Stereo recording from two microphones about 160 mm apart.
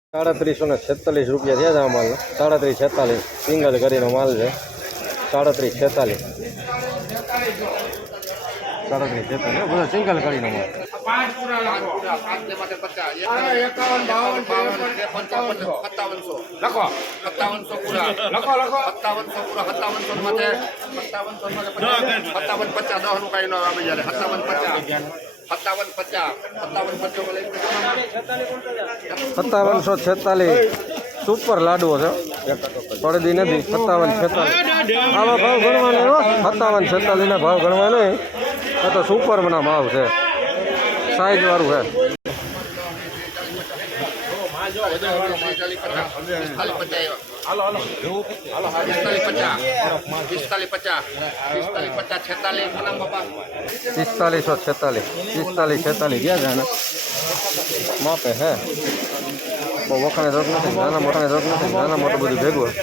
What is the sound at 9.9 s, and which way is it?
Speech, centre (ahead or behind).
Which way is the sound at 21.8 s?
10° left (ahead or behind).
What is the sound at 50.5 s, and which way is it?
Speech, centre (ahead or behind).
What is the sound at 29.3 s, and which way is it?
A man's voice, centre (ahead or behind).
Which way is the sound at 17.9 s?
Centre (ahead or behind).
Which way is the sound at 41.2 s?
Centre (ahead or behind).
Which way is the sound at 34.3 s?
90° left.